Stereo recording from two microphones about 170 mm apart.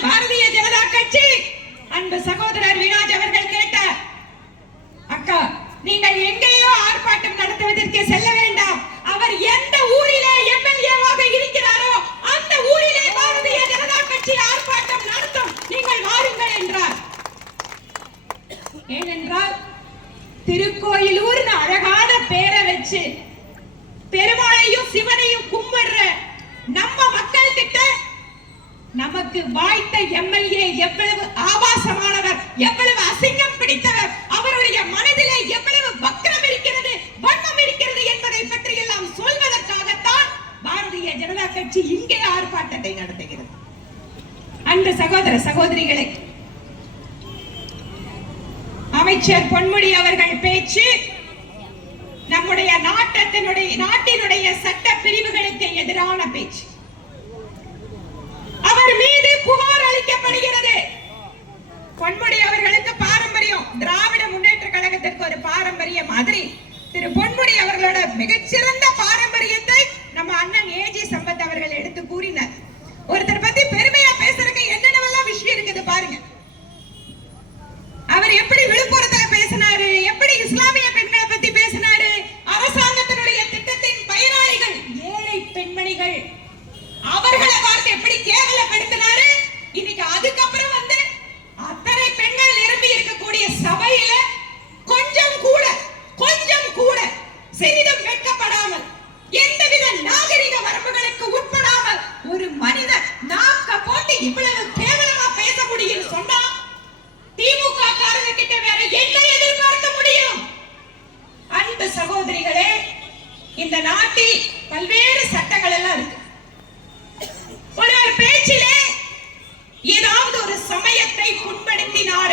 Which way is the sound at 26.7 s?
50° left (ahead or behind).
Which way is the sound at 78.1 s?
65° left (ahead or behind).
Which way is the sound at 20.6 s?
55° left (ahead or behind).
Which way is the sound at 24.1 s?
50° left (ahead or behind).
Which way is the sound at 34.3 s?
50° left (ahead or behind).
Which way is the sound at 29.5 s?
50° left (ahead or behind).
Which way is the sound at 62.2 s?
70° left (ahead or behind).